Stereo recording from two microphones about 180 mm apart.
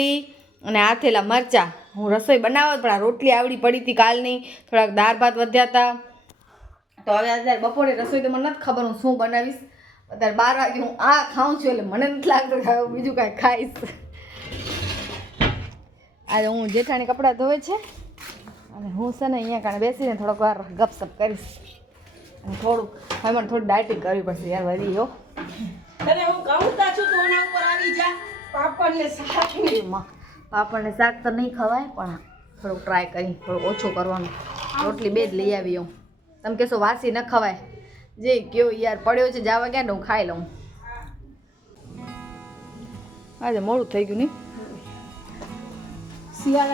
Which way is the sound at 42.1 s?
10° right (ahead or behind).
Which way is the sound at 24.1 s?
10° right (ahead or behind).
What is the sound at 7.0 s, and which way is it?
A woman's voice, centre (ahead or behind).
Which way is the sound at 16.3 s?
25° right (ahead or behind).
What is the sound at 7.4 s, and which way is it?
A woman's voice, 25° right (ahead or behind).